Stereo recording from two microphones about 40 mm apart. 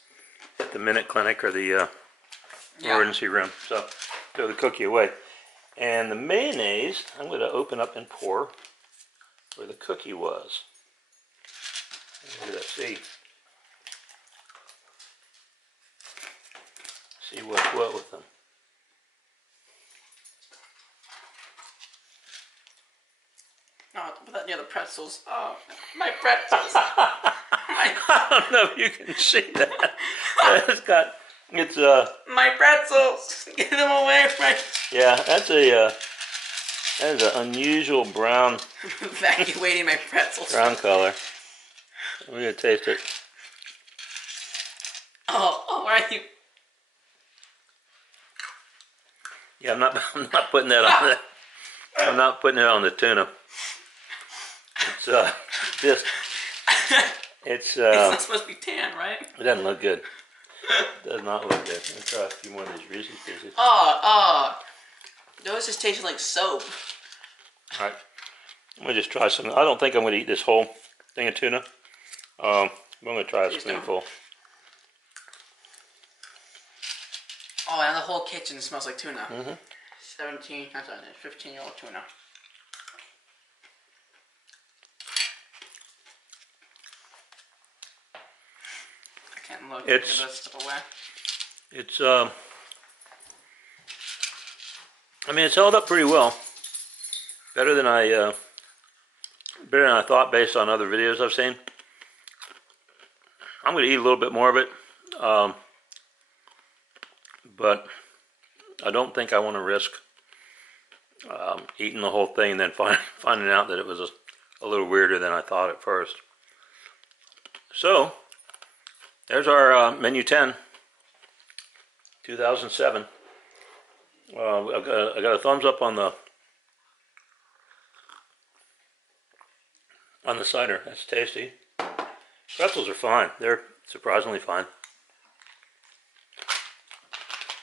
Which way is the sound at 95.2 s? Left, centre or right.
Right.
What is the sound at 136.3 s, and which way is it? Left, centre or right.
Cap gun, right.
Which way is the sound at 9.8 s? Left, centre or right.
Right.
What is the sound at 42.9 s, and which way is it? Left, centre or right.
Speech, centre.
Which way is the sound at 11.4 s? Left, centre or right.
Centre.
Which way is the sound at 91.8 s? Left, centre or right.
Right.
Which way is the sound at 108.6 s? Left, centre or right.
Right.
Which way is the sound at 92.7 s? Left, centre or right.
Right.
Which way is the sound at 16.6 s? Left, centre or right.
Centre.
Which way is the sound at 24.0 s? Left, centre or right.
Centre.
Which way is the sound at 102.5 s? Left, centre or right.
Right.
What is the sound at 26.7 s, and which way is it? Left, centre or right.
Speech, centre.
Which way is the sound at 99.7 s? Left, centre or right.
Right.